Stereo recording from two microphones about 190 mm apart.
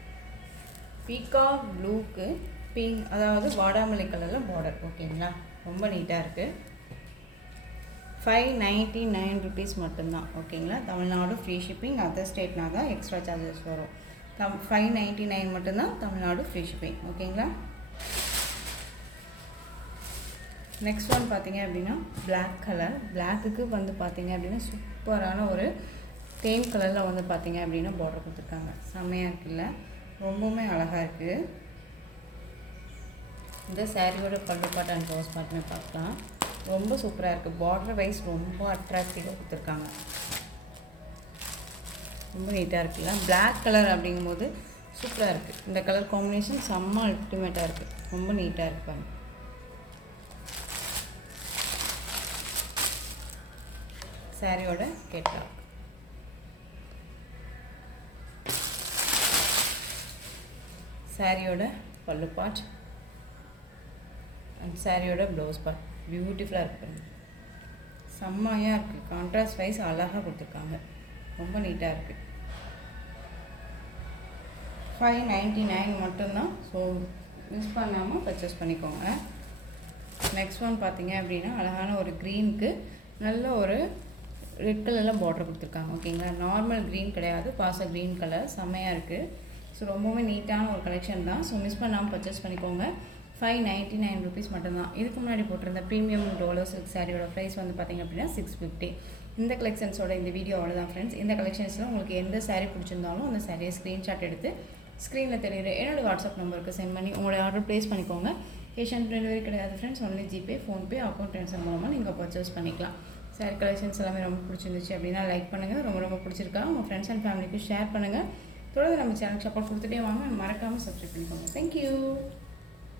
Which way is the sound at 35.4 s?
65° right (ahead or behind).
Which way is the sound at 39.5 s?
60° right (ahead or behind).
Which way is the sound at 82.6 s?
45° right (ahead or behind).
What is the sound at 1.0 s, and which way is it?
A woman's voice, 50° right (ahead or behind).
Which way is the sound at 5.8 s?
60° right (ahead or behind).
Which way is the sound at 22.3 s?
45° right (ahead or behind).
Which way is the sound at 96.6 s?
55° right (ahead or behind).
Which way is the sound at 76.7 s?
50° right (ahead or behind).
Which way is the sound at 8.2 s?
55° right (ahead or behind).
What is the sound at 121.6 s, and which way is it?
Speech, 55° right (ahead or behind).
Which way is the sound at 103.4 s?
50° right (ahead or behind).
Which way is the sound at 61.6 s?
55° right (ahead or behind).